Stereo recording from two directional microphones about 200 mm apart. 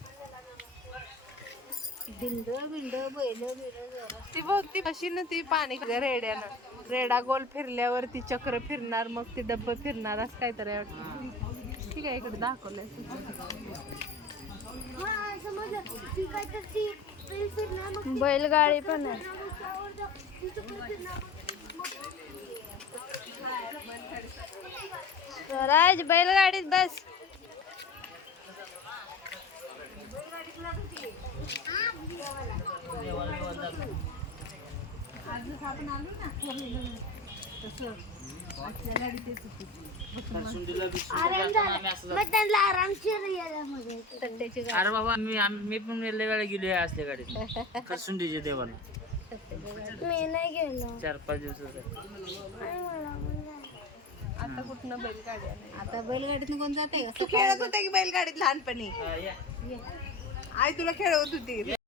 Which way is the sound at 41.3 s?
20° right (ahead or behind).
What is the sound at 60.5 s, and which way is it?
A woman's voice, 5° left (ahead or behind).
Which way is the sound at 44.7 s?
10° right (ahead or behind).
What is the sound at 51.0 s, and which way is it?
A man's voice, 10° right (ahead or behind).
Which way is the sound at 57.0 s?
20° right (ahead or behind).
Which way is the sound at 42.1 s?
Centre (ahead or behind).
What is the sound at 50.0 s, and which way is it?
A child's voice, 5° left (ahead or behind).